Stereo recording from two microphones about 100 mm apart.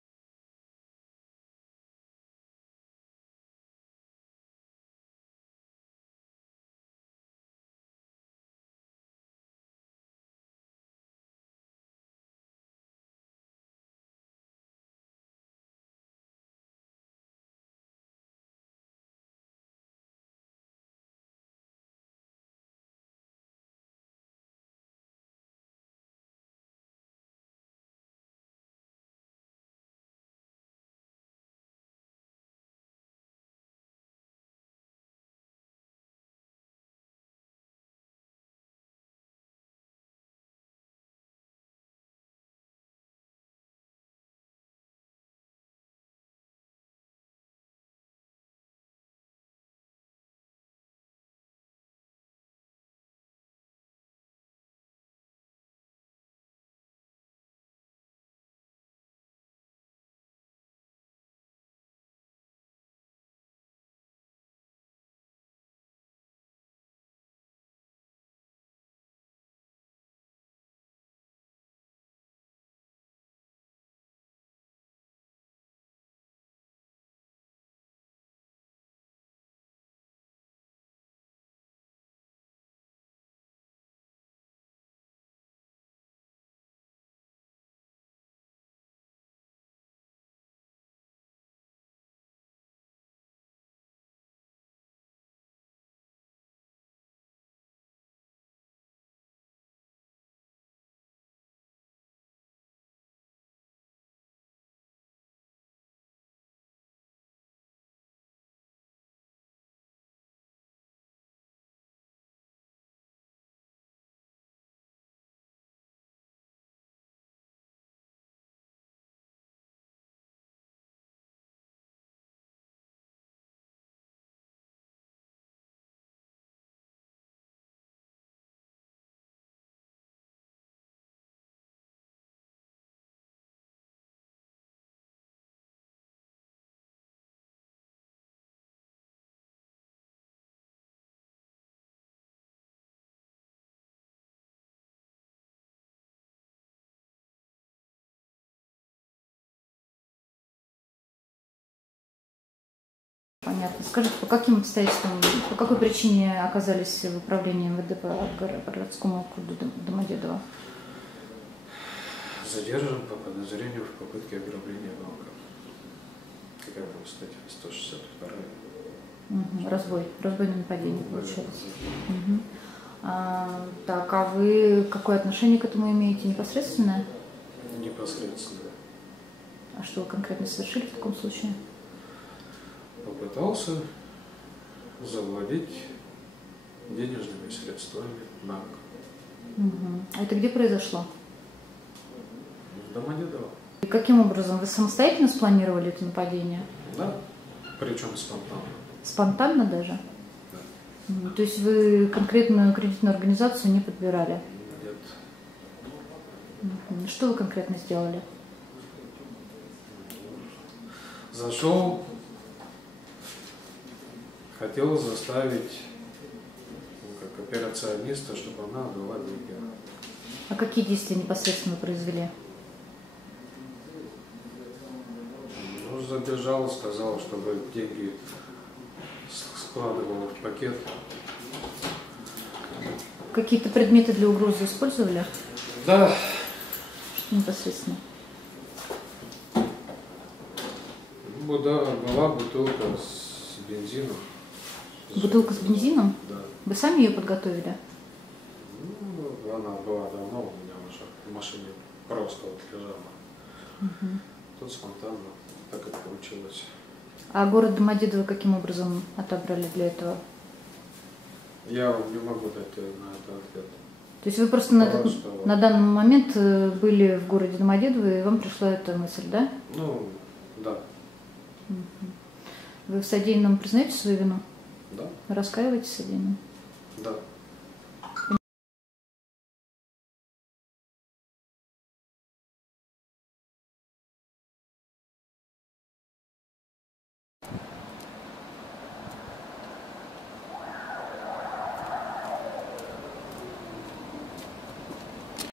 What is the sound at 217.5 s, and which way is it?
A man's voice, centre (ahead or behind).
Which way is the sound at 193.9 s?
20° right (ahead or behind).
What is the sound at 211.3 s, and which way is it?
Speech, centre (ahead or behind).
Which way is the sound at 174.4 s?
20° right (ahead or behind).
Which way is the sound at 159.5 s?
25° right (ahead or behind).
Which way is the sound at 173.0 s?
5° right (ahead or behind).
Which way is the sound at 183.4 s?
Centre (ahead or behind).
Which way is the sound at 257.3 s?
15° right (ahead or behind).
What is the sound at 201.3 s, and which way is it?
Speech, 15° right (ahead or behind).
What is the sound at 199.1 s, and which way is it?
Speech, 25° right (ahead or behind).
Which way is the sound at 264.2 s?
20° right (ahead or behind).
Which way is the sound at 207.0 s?
15° right (ahead or behind).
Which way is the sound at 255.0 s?
5° right (ahead or behind).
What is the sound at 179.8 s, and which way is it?
Speech, 20° right (ahead or behind).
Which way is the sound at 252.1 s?
5° right (ahead or behind).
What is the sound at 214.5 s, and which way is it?
A man's voice, centre (ahead or behind).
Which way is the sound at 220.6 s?
20° right (ahead or behind).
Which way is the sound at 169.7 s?
15° right (ahead or behind).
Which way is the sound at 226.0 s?
Centre (ahead or behind).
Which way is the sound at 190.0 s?
15° right (ahead or behind).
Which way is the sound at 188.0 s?
5° right (ahead or behind).